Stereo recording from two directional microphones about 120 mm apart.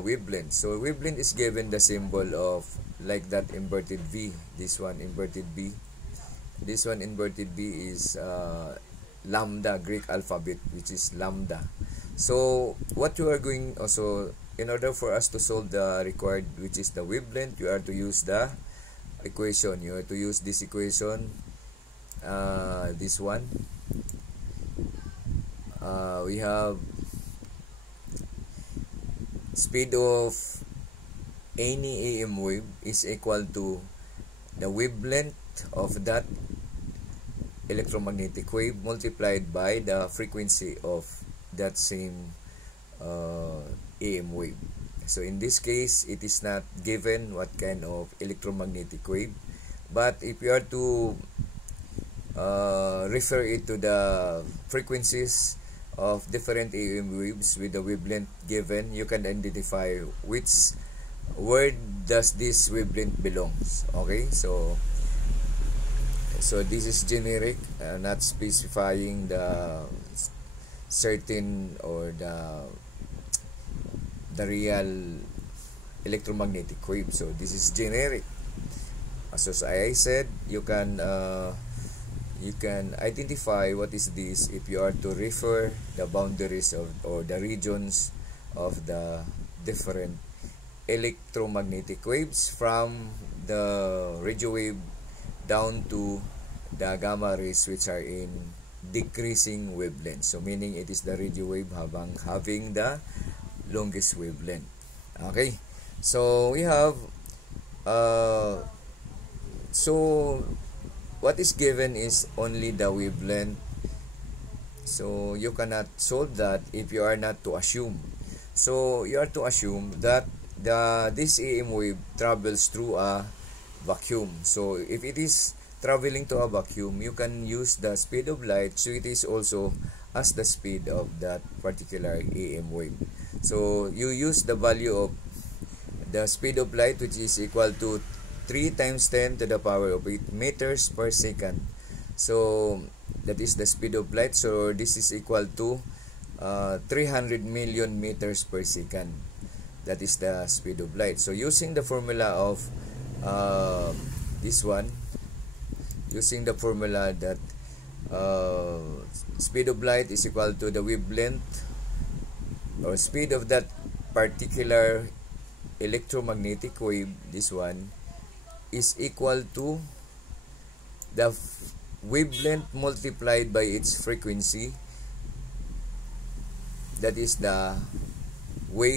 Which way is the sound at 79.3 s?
30° left (ahead or behind).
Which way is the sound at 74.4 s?
30° left (ahead or behind).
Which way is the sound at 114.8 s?
25° left (ahead or behind).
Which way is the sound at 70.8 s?
30° left (ahead or behind).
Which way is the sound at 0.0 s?
20° left (ahead or behind).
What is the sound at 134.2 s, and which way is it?
Speech, 25° left (ahead or behind).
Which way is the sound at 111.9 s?
30° left (ahead or behind).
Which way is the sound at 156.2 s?
30° left (ahead or behind).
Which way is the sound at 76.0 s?
25° left (ahead or behind).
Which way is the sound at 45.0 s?
20° left (ahead or behind).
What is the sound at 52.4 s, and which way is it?
Speech, 20° left (ahead or behind).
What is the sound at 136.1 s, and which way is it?
Speech, 30° left (ahead or behind).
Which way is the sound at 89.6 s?
25° left (ahead or behind).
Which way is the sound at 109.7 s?
30° left (ahead or behind).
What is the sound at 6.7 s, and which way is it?
Speech, 25° left (ahead or behind).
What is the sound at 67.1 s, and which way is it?
Speech, 30° left (ahead or behind).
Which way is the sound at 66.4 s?
30° left (ahead or behind).